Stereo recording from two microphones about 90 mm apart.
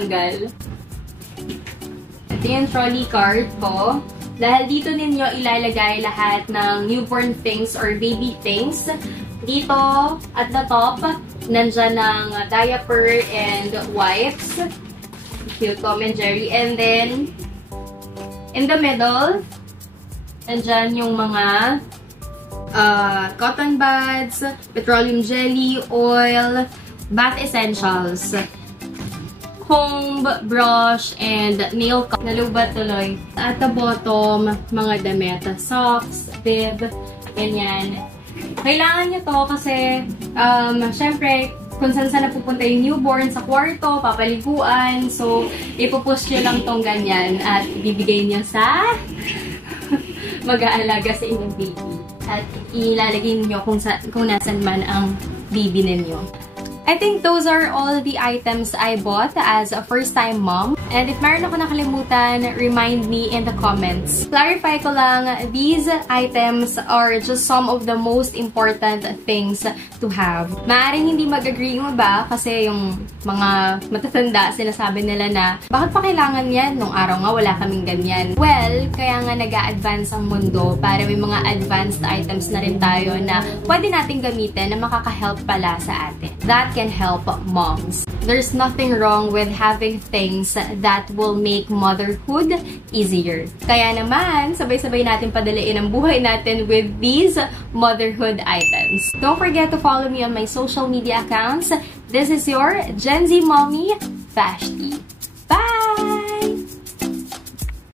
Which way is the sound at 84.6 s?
20° right (ahead or behind).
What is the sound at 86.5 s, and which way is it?
A woman's voice, 20° right (ahead or behind).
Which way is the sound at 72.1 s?
20° right (ahead or behind).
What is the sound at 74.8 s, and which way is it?
A woman's voice, 15° right (ahead or behind).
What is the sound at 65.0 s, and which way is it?
A woman's voice, 20° right (ahead or behind).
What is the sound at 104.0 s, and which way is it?
Speech, centre (ahead or behind).